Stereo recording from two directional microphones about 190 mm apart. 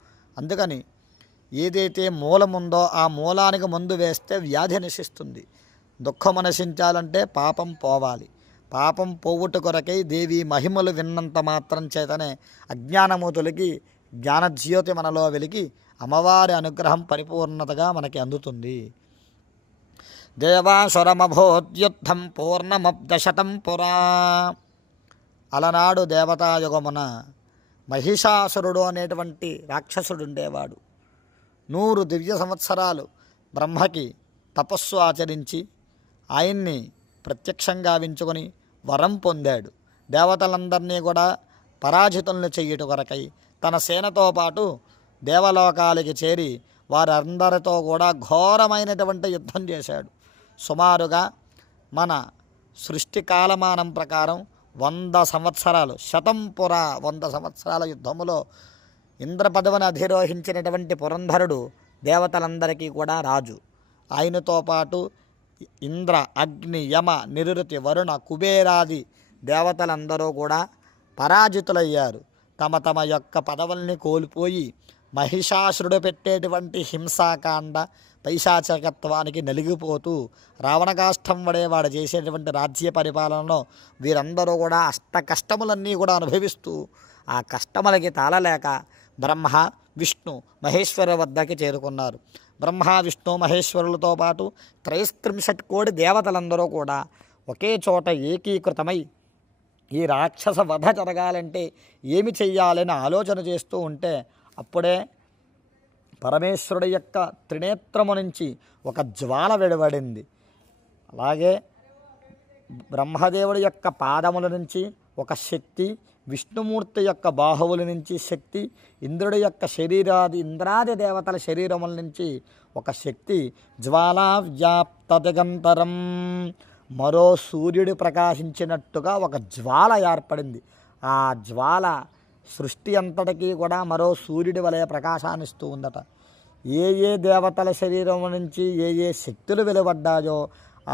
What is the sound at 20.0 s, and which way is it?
A man's voice, 25° left (ahead or behind).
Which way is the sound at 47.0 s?
25° left (ahead or behind).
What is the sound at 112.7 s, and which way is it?
A man's voice, 10° left (ahead or behind).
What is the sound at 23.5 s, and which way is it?
Speech, 30° left (ahead or behind).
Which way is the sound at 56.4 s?
15° left (ahead or behind).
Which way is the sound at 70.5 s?
20° left (ahead or behind).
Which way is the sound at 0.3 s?
20° left (ahead or behind).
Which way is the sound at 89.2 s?
30° left (ahead or behind).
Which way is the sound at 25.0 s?
15° left (ahead or behind).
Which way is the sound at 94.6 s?
20° left (ahead or behind).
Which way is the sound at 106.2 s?
15° left (ahead or behind).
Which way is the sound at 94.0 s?
35° left (ahead or behind).